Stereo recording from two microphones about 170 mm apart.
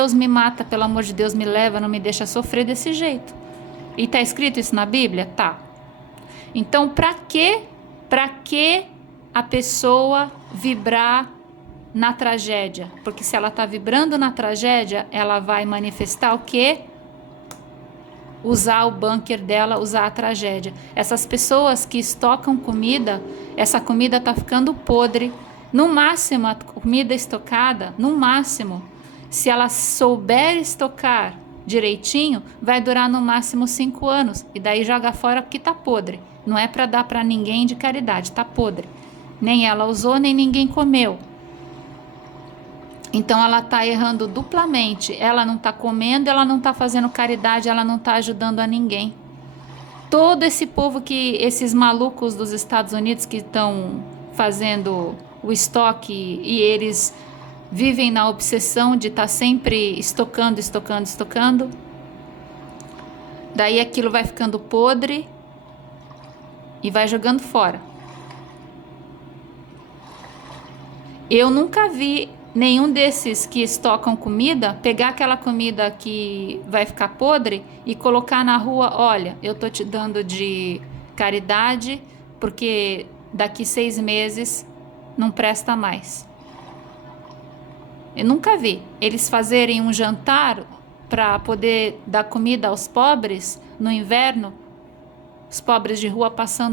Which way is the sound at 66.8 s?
45° right (ahead or behind).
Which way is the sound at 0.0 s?
50° right (ahead or behind).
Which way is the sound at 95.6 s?
50° right (ahead or behind).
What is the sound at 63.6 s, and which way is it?
A woman's voice, 45° right (ahead or behind).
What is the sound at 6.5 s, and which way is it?
A woman's voice, 50° right (ahead or behind).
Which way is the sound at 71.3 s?
50° right (ahead or behind).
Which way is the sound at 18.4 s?
45° right (ahead or behind).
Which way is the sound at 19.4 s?
45° right (ahead or behind).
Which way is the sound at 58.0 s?
50° right (ahead or behind).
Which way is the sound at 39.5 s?
50° right (ahead or behind).